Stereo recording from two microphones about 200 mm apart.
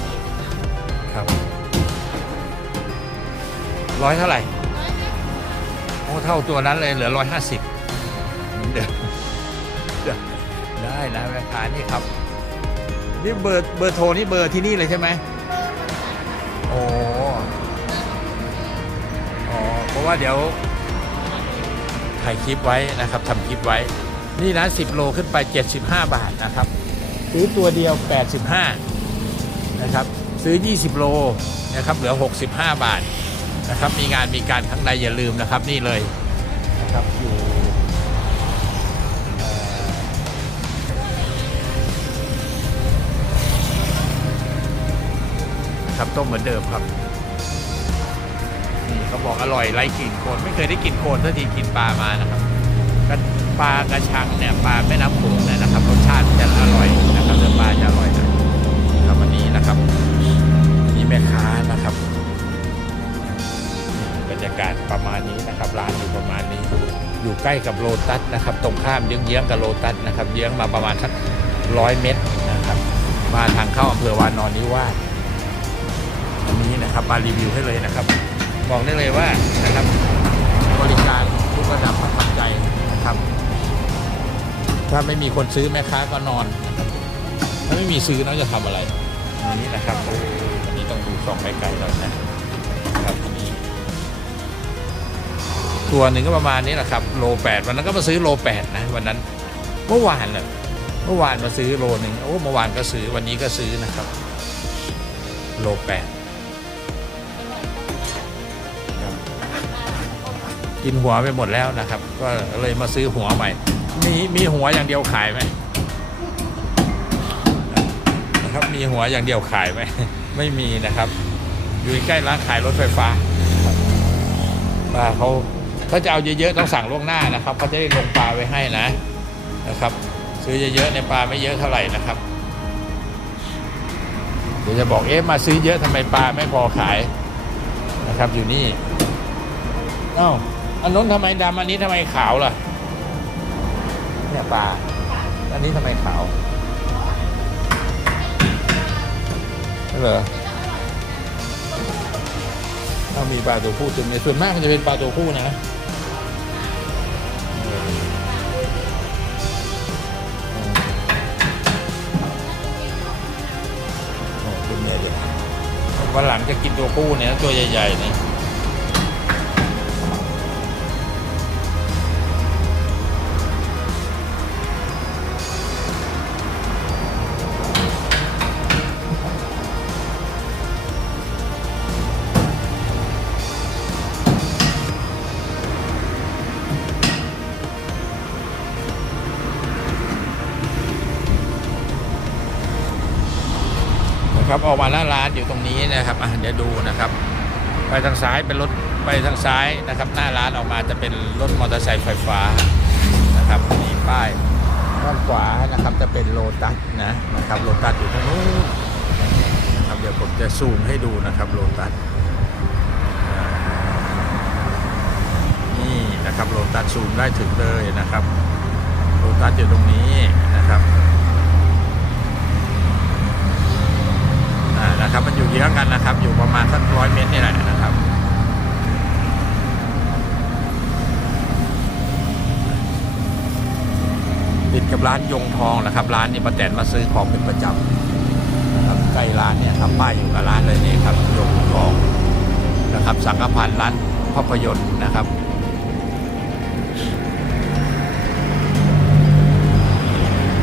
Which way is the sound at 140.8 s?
25° left (ahead or behind).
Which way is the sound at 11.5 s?
5° left (ahead or behind).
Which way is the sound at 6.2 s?
Centre (ahead or behind).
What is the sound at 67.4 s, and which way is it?
Speech, 5° right (ahead or behind).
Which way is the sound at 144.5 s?
15° right (ahead or behind).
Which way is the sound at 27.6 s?
20° left (ahead or behind).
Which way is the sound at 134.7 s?
5° right (ahead or behind).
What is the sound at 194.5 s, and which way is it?
Speech, 5° left (ahead or behind).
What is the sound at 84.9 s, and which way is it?
Speech, 20° left (ahead or behind).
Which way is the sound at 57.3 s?
30° left (ahead or behind).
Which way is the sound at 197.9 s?
5° right (ahead or behind).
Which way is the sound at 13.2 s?
15° left (ahead or behind).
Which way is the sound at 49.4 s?
Centre (ahead or behind).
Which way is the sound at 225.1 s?
5° left (ahead or behind).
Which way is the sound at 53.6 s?
5° left (ahead or behind).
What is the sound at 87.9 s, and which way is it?
Speech, 25° left (ahead or behind).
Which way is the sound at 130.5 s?
Centre (ahead or behind).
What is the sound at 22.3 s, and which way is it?
Speech, centre (ahead or behind).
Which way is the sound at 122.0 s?
5° right (ahead or behind).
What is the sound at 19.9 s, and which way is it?
Speech, 5° left (ahead or behind).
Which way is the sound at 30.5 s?
10° left (ahead or behind).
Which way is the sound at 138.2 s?
10° left (ahead or behind).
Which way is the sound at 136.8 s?
Centre (ahead or behind).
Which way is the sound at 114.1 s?
10° left (ahead or behind).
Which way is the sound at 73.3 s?
5° left (ahead or behind).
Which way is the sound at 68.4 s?
5° right (ahead or behind).